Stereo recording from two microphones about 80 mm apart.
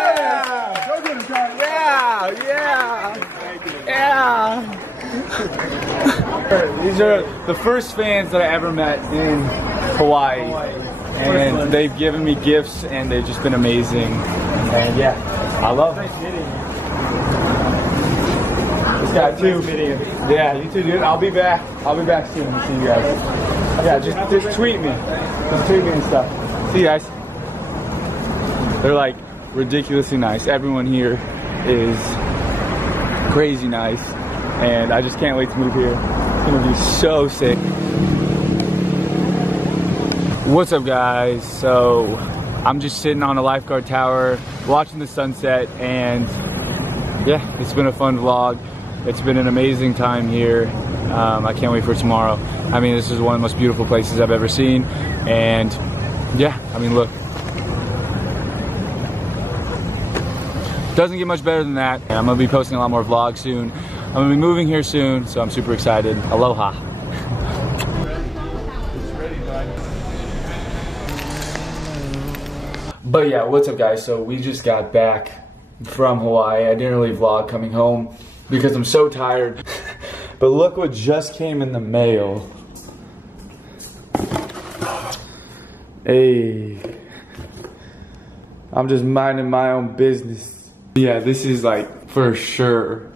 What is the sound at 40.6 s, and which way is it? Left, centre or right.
Speech, centre.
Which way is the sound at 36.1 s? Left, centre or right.
Left.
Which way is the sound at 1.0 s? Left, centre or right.
Left.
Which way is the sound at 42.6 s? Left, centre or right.
Centre.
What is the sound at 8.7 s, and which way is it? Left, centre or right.
Speech, right.